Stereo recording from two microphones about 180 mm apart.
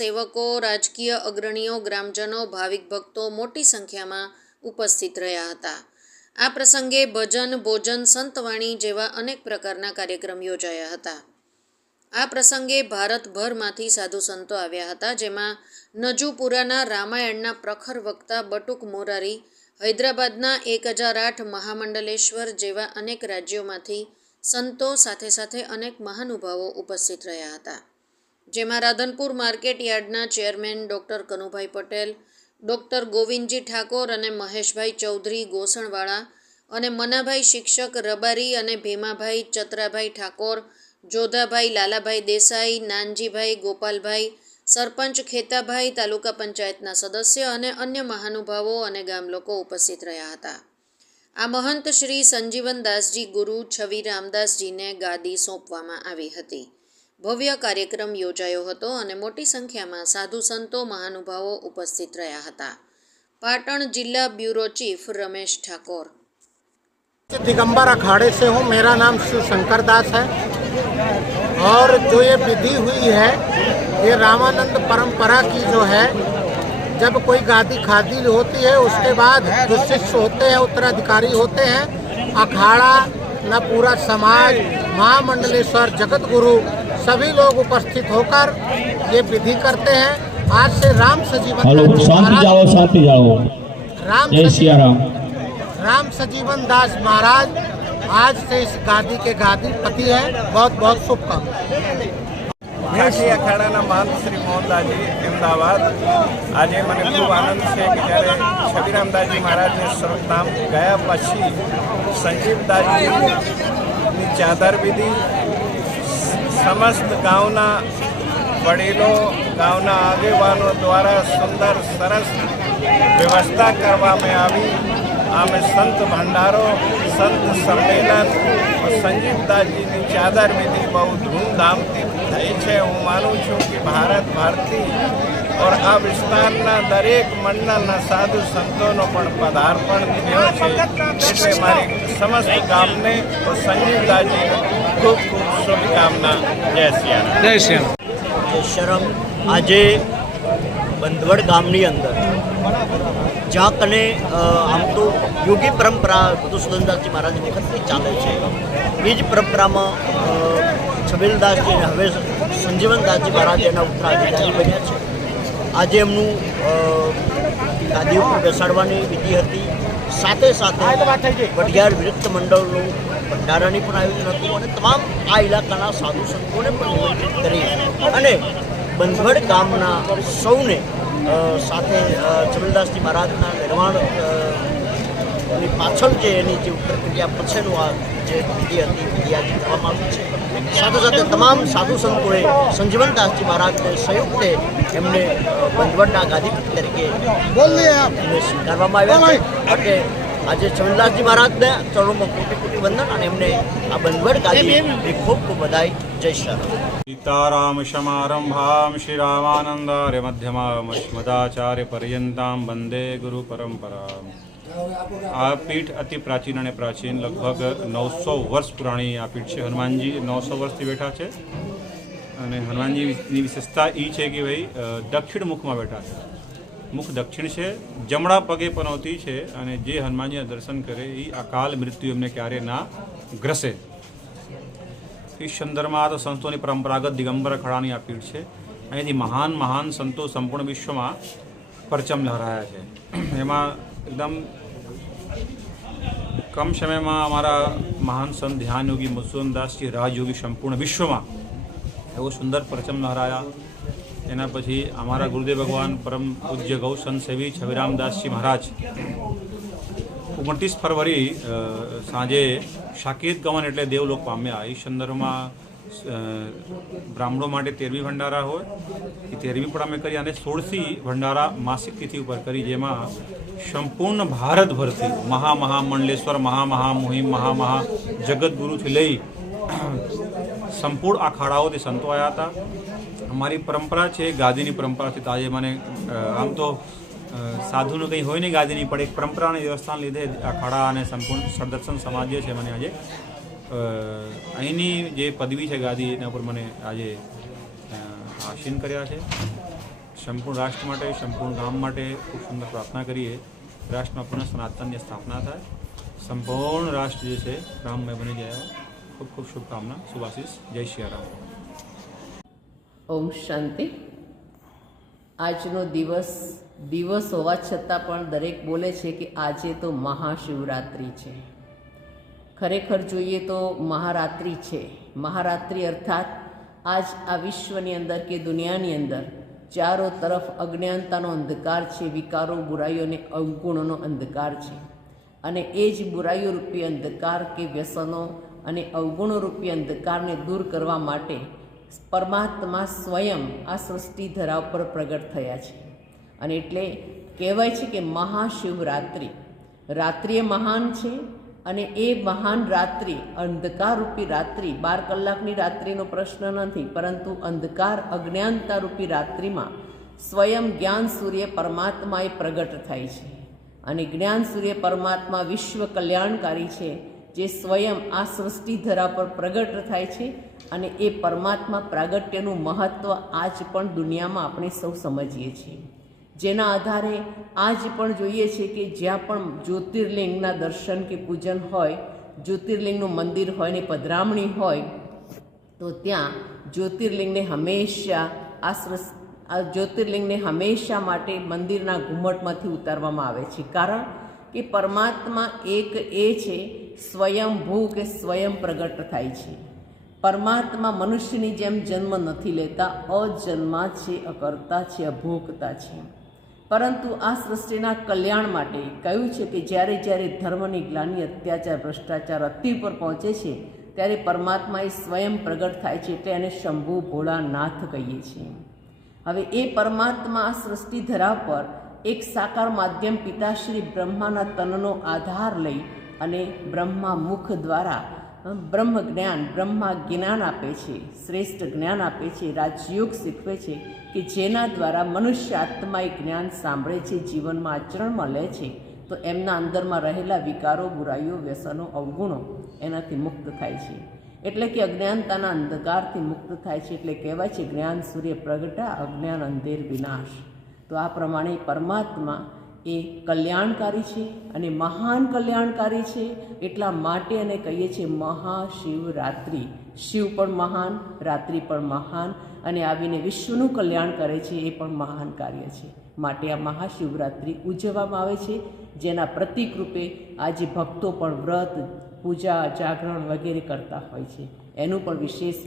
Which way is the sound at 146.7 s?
Centre (ahead or behind).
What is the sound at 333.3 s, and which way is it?
A woman's voice, 15° right (ahead or behind).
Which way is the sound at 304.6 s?
10° right (ahead or behind).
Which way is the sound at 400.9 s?
30° right (ahead or behind).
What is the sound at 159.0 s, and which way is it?
Speech, 5° right (ahead or behind).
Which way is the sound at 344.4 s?
30° right (ahead or behind).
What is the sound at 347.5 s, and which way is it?
A woman's voice, 30° right (ahead or behind).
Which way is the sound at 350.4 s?
30° right (ahead or behind).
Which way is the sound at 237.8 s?
5° right (ahead or behind).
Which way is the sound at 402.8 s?
10° right (ahead or behind).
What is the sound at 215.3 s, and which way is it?
A man's voice, 5° right (ahead or behind).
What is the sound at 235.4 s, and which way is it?
A man's voice, 10° right (ahead or behind).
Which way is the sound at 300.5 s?
10° right (ahead or behind).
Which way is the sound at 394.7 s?
15° right (ahead or behind).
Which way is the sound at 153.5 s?
5° right (ahead or behind).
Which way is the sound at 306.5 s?
10° right (ahead or behind).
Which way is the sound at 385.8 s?
15° right (ahead or behind).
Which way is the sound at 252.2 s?
10° right (ahead or behind).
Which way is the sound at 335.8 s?
35° right (ahead or behind).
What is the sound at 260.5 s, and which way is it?
A man's voice, 10° right (ahead or behind).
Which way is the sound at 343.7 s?
15° right (ahead or behind).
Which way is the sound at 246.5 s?
5° right (ahead or behind).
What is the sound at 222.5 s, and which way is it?
A man's voice, centre (ahead or behind).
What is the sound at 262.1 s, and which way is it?
A man's voice, 10° right (ahead or behind).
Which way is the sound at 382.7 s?
15° right (ahead or behind).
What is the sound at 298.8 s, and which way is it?
A man's voice, 10° right (ahead or behind).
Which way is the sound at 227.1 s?
5° right (ahead or behind).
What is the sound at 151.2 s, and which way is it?
Speech, centre (ahead or behind).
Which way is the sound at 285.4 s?
10° right (ahead or behind).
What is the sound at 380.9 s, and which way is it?
A woman's voice, 20° right (ahead or behind).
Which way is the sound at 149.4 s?
5° right (ahead or behind).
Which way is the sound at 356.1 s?
25° right (ahead or behind).